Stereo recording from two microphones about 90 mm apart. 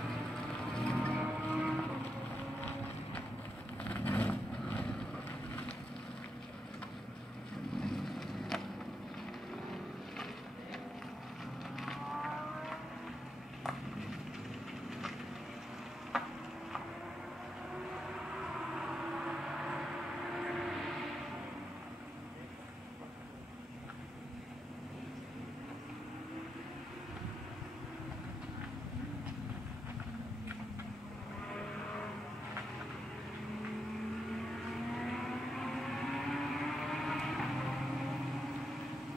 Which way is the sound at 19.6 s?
5° right (ahead or behind).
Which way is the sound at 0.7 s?
10° left (ahead or behind).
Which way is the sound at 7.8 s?
Centre (ahead or behind).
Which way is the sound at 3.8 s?
15° left (ahead or behind).